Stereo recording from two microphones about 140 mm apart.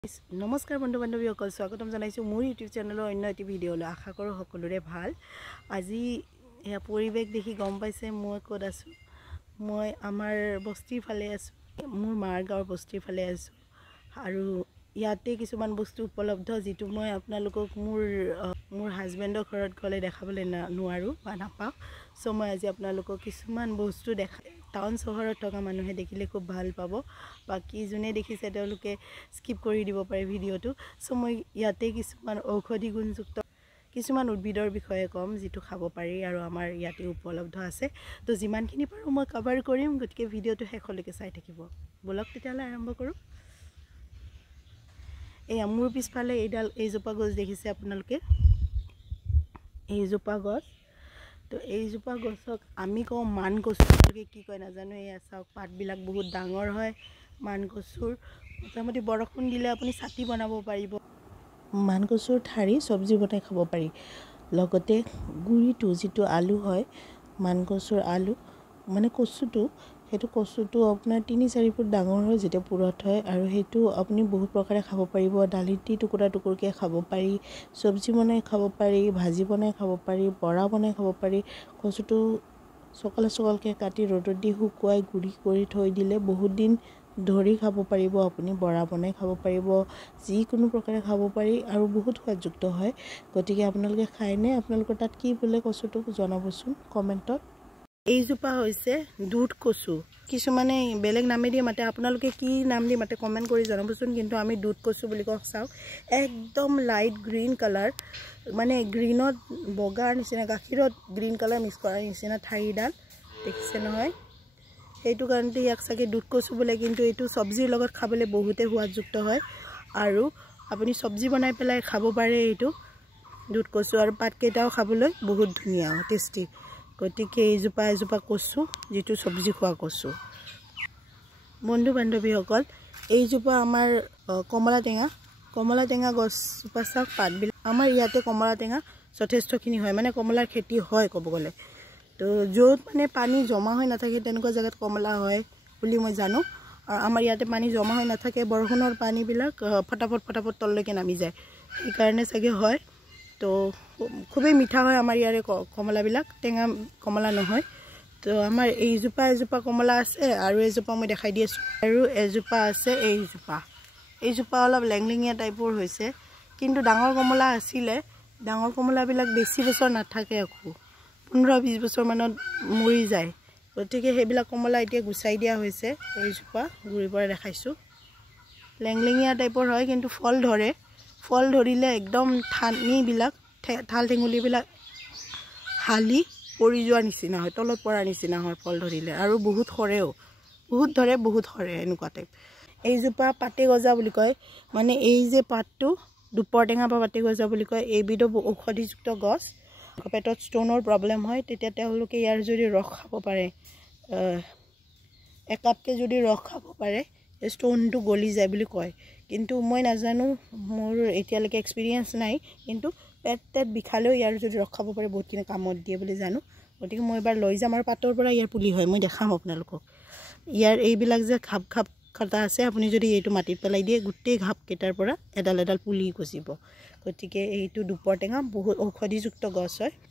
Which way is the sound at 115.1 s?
15° right (ahead or behind).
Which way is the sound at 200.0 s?
5° right (ahead or behind).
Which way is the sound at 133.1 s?
40° right (ahead or behind).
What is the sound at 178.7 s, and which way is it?
Speech, 5° right (ahead or behind).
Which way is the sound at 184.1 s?
Centre (ahead or behind).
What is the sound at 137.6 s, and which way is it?
Speech, 35° right (ahead or behind).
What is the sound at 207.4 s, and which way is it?
Speech, centre (ahead or behind).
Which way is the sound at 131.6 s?
5° right (ahead or behind).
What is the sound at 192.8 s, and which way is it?
Speech, 20° right (ahead or behind).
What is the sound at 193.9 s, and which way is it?
Speech, 25° right (ahead or behind).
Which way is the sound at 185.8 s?
Centre (ahead or behind).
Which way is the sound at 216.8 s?
10° right (ahead or behind).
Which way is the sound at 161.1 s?
Centre (ahead or behind).